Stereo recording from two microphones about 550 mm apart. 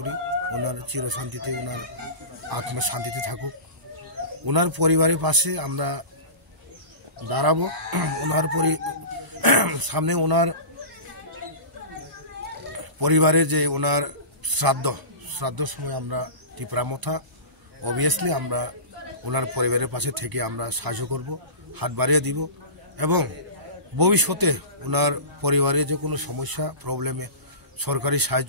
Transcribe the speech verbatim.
ওনার চিরশান্তিতে ওনার আত্মা শান্তিতে থাকুক। ওনার পরিবারের পাশে আমরা দাঁড়াবো। ওনার পরি সামনে ওনার পরিবারে যে ওনার শ্রাদ্ধ শ্রাদ্ধের সময় আমরা টিপরামথা অবভিয়াসলি আমরা ওনার পরিবারের পাশে থেকে আমরা সাহায্য করব, হাত বাড়িয়ে দিব এবং ভবিষ্যতে ওনার পরিবারে যে কোনো সমস্যা প্রবলেমে সরকারি সাহায্য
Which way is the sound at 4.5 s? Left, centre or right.
Right.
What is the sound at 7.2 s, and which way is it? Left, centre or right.
A man's voice, right.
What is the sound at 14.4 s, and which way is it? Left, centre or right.
A man's voice, right.